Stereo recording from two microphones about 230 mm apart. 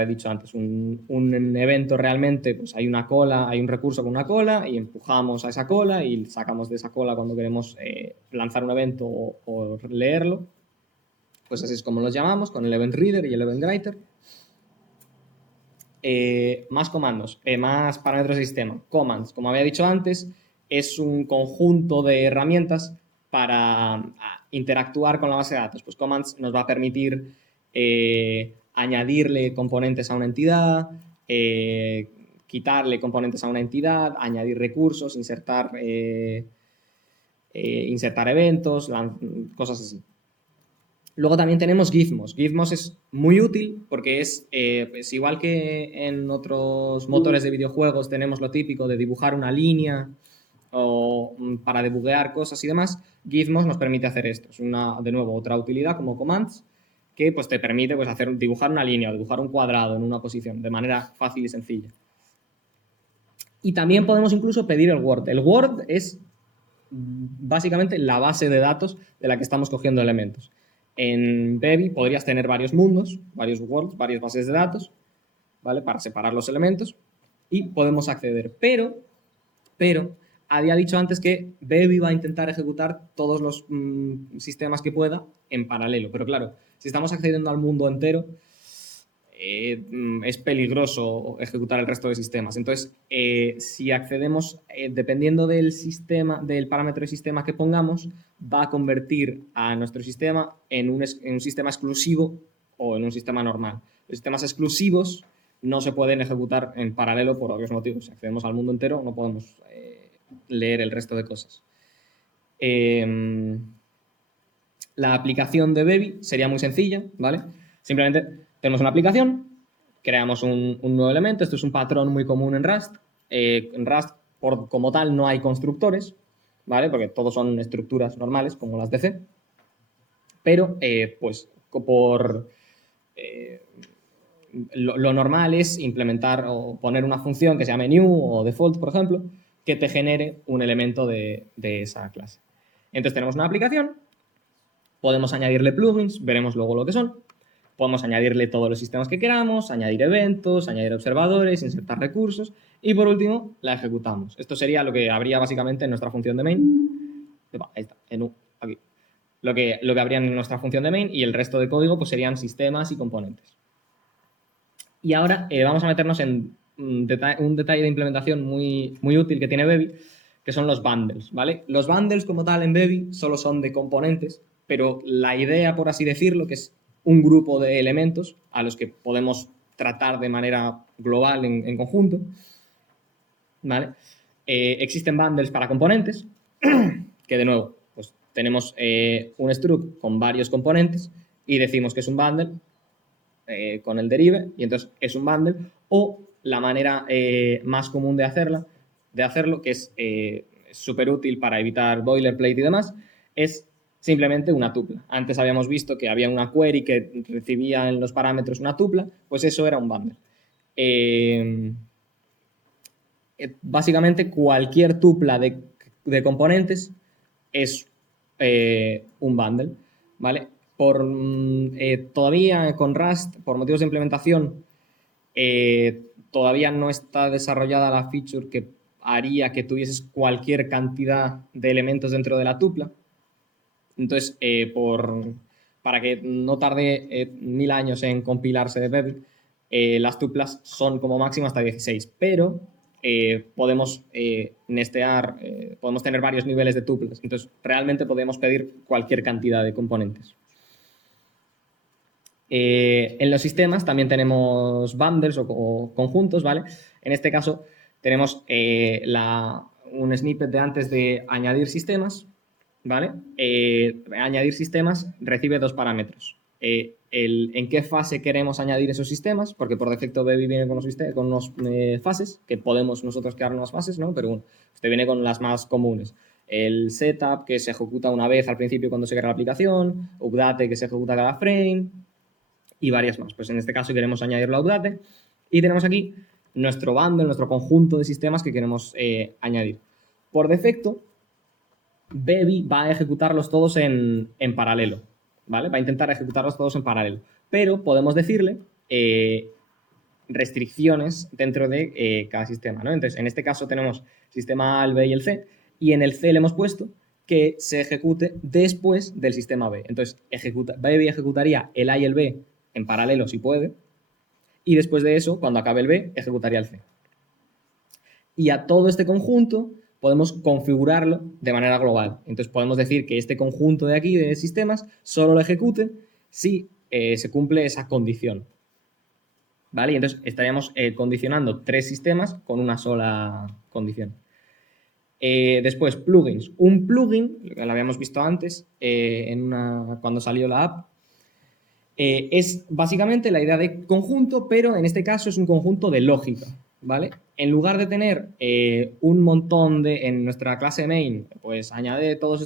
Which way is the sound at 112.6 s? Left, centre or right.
Right.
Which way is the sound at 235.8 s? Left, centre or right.
Right.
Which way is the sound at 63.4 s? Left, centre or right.
Right.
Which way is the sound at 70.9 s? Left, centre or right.
Right.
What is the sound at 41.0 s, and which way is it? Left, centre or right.
Speech, right.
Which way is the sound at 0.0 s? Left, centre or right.
Right.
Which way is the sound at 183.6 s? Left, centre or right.
Right.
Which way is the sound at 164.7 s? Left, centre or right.
Right.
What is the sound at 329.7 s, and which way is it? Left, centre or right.
Speech, right.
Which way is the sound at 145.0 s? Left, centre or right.
Right.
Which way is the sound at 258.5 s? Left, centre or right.
Right.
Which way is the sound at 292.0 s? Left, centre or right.
Right.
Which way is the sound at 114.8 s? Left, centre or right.
Right.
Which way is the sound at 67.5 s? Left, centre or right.
Right.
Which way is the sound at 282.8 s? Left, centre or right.
Right.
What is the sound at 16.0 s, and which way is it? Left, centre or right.
Speech, right.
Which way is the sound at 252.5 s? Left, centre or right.
Right.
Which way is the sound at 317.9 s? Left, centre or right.
Right.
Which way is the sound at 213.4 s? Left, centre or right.
Right.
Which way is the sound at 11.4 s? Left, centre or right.
Right.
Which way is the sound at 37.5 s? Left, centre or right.
Right.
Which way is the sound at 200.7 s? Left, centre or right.
Right.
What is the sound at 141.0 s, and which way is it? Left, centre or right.
A man's voice, right.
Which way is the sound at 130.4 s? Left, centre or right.
Right.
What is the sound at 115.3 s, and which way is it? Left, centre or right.
Speech, right.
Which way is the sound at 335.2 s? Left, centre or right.
Right.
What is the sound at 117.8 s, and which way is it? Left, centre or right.
A man's voice, right.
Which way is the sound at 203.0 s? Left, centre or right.
Right.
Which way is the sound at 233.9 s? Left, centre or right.
Right.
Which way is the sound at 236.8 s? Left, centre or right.
Centre.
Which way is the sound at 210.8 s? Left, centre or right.
Centre.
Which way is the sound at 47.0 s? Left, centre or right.
Right.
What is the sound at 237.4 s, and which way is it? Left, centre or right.
Speech, right.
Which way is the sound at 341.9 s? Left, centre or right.
Right.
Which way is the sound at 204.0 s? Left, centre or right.
Right.